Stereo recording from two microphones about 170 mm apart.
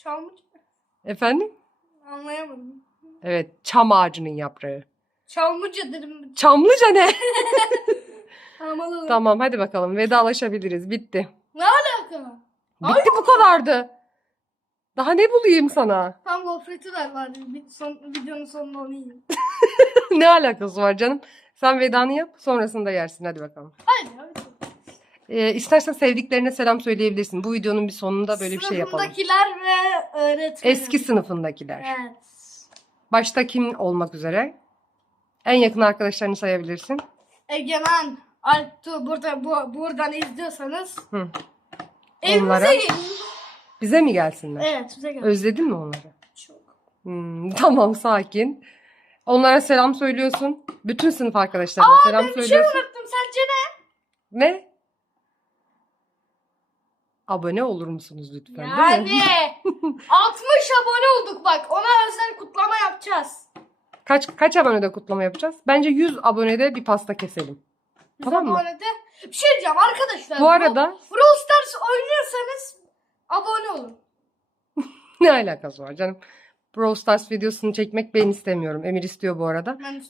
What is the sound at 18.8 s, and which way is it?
A woman's voice, centre (ahead or behind).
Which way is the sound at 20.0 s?
5° right (ahead or behind).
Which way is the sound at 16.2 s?
5° left (ahead or behind).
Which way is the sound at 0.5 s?
5° left (ahead or behind).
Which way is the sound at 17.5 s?
10° left (ahead or behind).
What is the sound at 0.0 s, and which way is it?
A woman's voice, centre (ahead or behind).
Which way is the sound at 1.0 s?
Centre (ahead or behind).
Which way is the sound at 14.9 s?
5° right (ahead or behind).